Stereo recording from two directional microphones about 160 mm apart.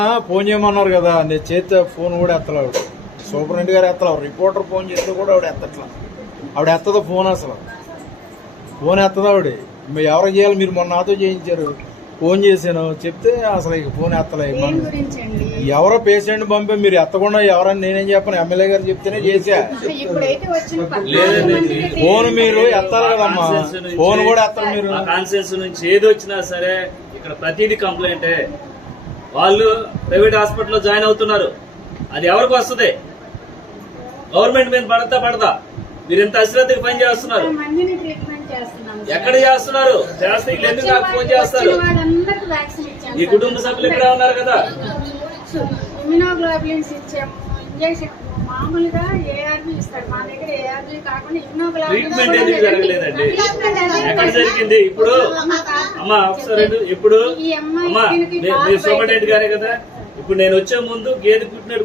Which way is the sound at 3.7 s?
45° left (ahead or behind).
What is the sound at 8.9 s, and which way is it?
A man's voice, 45° left (ahead or behind).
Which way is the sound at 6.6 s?
45° left (ahead or behind).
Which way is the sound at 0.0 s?
45° left (ahead or behind).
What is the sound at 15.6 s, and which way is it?
A man's voice, 50° left (ahead or behind).